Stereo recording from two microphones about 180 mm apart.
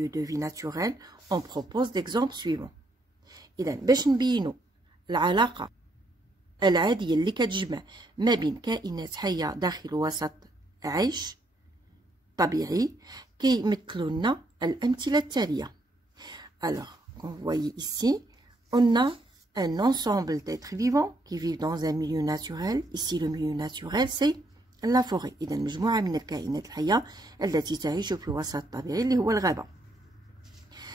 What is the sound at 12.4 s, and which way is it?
A woman's voice, 20° right (ahead or behind).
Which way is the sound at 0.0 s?
20° right (ahead or behind).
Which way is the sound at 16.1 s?
25° right (ahead or behind).